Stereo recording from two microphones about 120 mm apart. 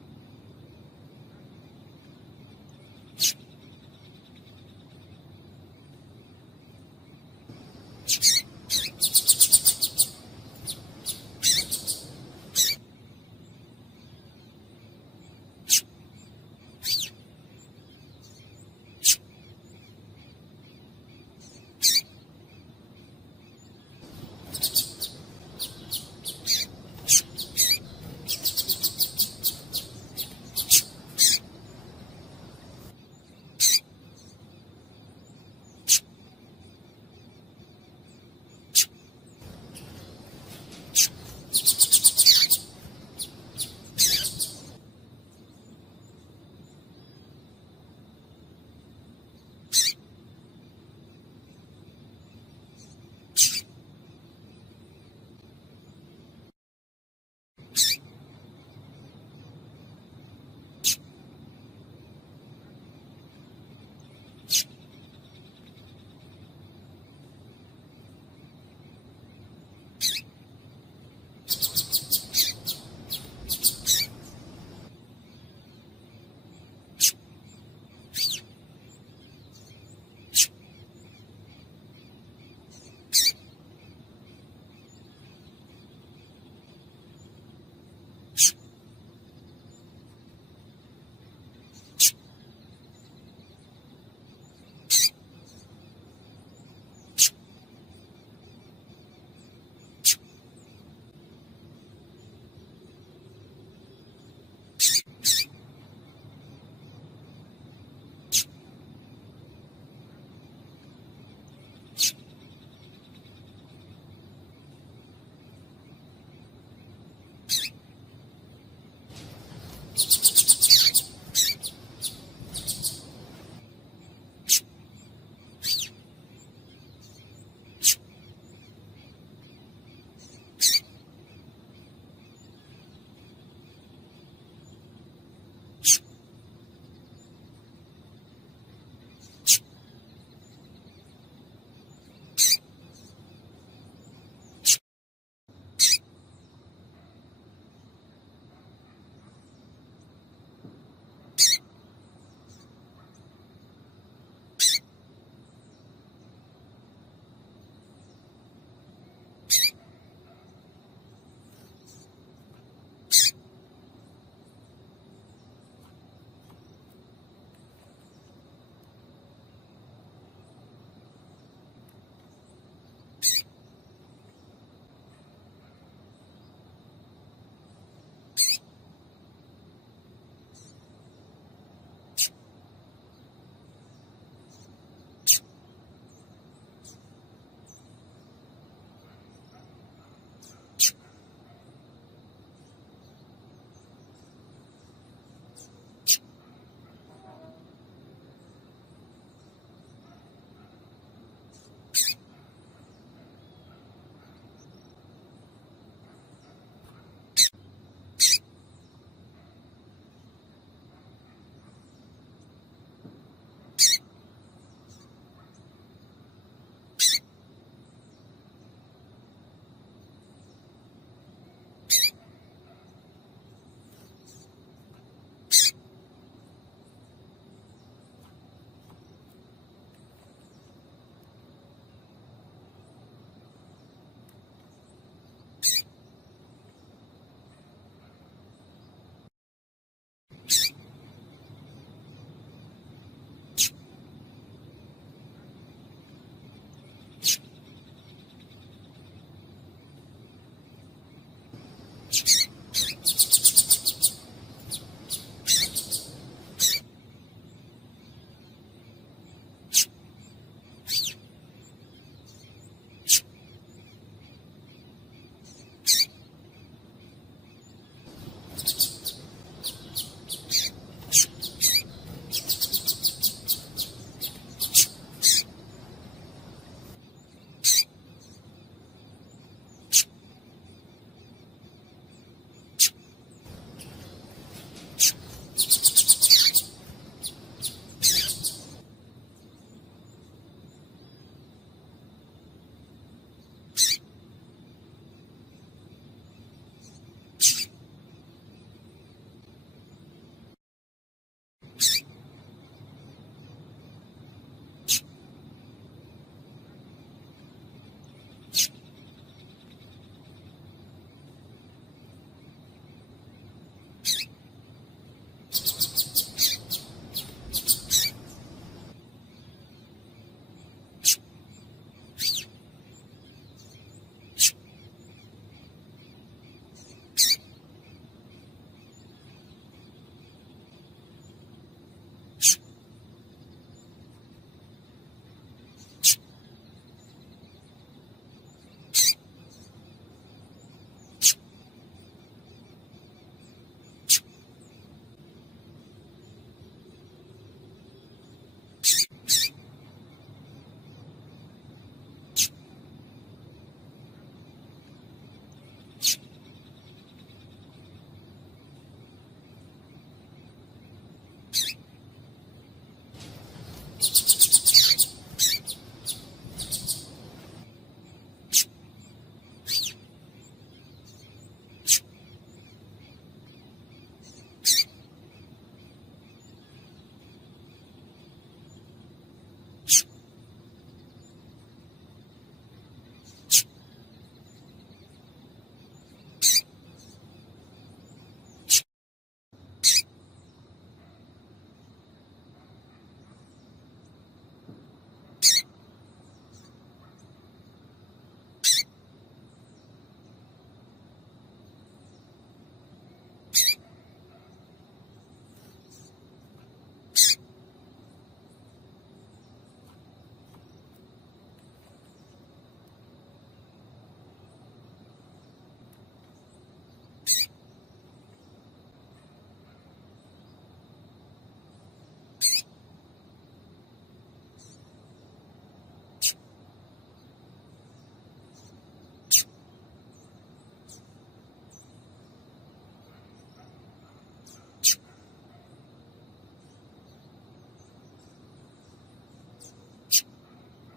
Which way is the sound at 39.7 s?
Centre (ahead or behind).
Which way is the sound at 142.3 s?
Centre (ahead or behind).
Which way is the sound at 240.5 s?
Centre (ahead or behind).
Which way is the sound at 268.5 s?
Centre (ahead or behind).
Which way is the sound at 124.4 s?
Centre (ahead or behind).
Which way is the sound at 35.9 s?
Centre (ahead or behind).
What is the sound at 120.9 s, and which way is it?
Chirp, centre (ahead or behind).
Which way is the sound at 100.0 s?
Centre (ahead or behind).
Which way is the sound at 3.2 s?
Centre (ahead or behind).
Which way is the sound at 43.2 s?
Centre (ahead or behind).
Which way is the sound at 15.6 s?
Centre (ahead or behind).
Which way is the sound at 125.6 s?
Centre (ahead or behind).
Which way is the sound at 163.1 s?
30° left (ahead or behind).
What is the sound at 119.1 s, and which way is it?
Bird, centre (ahead or behind).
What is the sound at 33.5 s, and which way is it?
Rodents, centre (ahead or behind).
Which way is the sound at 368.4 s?
Centre (ahead or behind).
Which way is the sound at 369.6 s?
Centre (ahead or behind).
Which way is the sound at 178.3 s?
15° left (ahead or behind).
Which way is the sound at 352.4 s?
Centre (ahead or behind).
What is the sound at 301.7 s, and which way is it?
Mouse, centre (ahead or behind).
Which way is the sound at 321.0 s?
Centre (ahead or behind).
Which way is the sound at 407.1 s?
30° left (ahead or behind).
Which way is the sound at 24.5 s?
Centre (ahead or behind).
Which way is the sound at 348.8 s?
Centre (ahead or behind).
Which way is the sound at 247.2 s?
Centre (ahead or behind).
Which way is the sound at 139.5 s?
Centre (ahead or behind).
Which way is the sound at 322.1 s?
Centre (ahead or behind).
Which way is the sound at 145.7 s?
Centre (ahead or behind).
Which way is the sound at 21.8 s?
Centre (ahead or behind).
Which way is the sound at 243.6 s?
Centre (ahead or behind).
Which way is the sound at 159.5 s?
10° right (ahead or behind).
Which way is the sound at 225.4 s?
30° left (ahead or behind).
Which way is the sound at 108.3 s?
Centre (ahead or behind).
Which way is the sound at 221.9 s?
10° right (ahead or behind).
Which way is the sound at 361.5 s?
Centre (ahead or behind).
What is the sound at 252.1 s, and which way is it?
Chirp, centre (ahead or behind).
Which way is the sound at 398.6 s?
Centre (ahead or behind).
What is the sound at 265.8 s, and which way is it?
Mouse, centre (ahead or behind).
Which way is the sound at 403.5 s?
10° right (ahead or behind).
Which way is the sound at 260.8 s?
Centre (ahead or behind).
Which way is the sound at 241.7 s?
30° right (ahead or behind).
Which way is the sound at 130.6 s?
Centre (ahead or behind).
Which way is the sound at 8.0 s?
Centre (ahead or behind).